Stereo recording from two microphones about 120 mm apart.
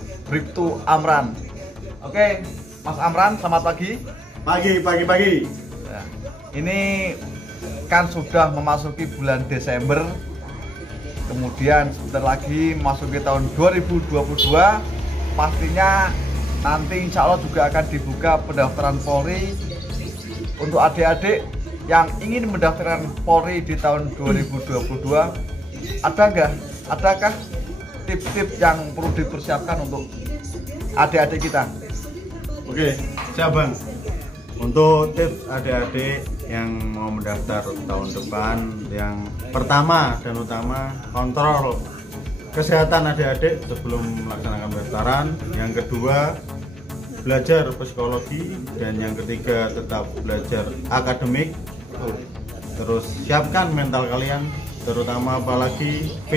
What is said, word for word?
Bribtu Amran. Oke, Mas Amran, selamat pagi. Pagi, pagi, pagi. Ya, ini kan sudah memasuki bulan Desember, kemudian sebentar lagi memasuki tahun dua ribu dua puluh dua. Pastinya nanti insya Allah juga akan dibuka pendaftaran Polri untuk adik-adik yang ingin mendaftarkan Polri di tahun dua ribu dua puluh dua. Ada nggak? Adakah tips-tips yang perlu dipersiapkan untuk adik-adik kita? Oke, siap Bang. Untuk tips adik-adik yang mau mendaftar tahun depan, yang pertama dan utama, kontrol kesehatan adik-adik sebelum melaksanakan pendaftaran. Yang kedua, belajar psikologi. Dan yang ketiga, tetap belajar akademik. Terus siapkan mental kalian, terutama apalagi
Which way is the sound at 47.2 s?
25° left (ahead or behind).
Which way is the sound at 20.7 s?
10° right (ahead or behind).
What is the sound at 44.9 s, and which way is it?
Speech, 20° left (ahead or behind).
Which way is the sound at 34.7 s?
20° left (ahead or behind).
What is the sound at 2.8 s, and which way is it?
A man's voice, 5° right (ahead or behind).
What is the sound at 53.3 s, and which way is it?
Speech, 25° left (ahead or behind).